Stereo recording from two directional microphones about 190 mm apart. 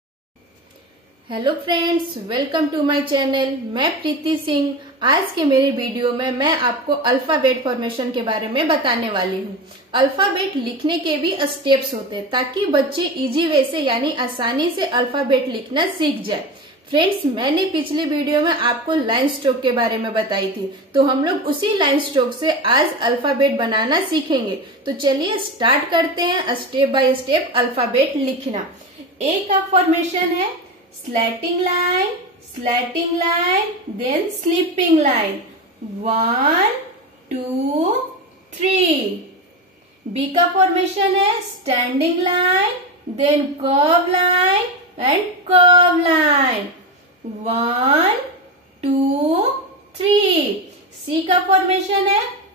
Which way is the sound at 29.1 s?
35° right (ahead or behind).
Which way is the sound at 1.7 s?
25° right (ahead or behind).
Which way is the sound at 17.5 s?
25° right (ahead or behind).